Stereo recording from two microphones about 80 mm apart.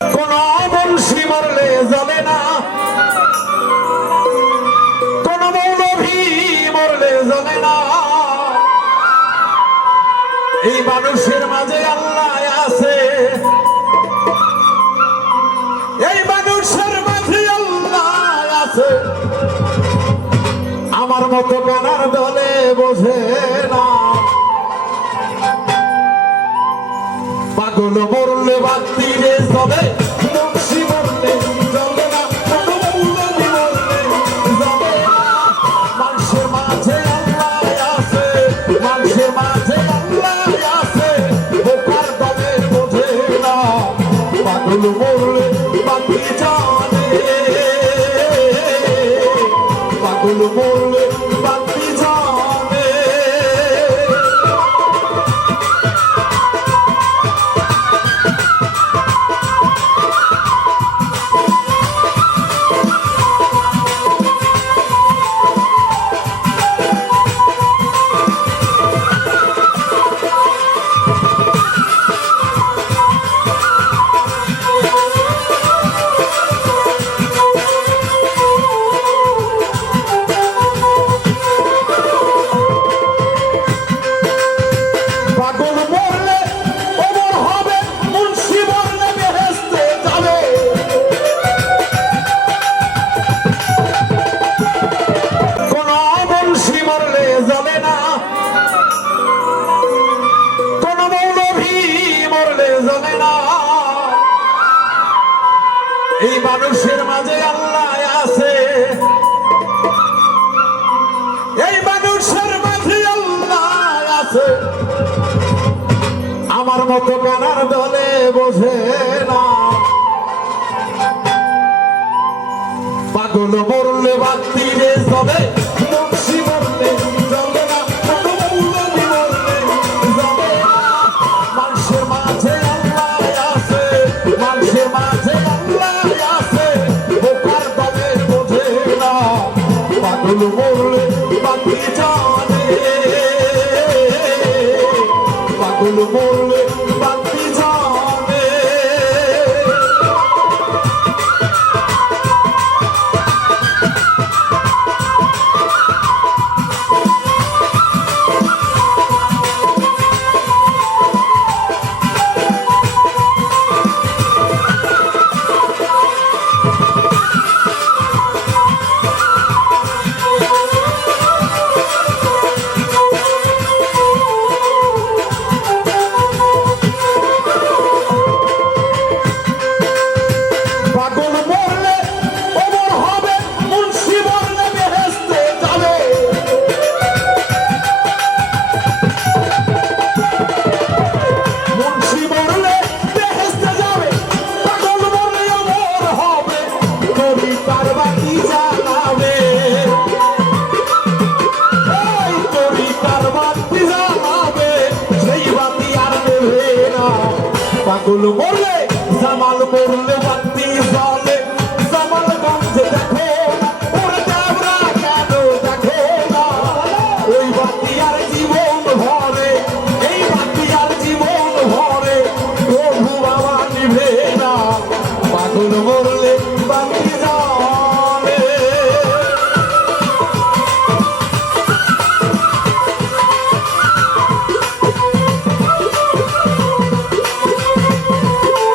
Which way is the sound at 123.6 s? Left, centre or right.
Left.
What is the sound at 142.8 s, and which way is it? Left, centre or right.
Music, left.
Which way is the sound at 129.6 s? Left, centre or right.
Left.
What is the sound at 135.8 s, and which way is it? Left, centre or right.
Music, left.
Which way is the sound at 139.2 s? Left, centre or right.
Left.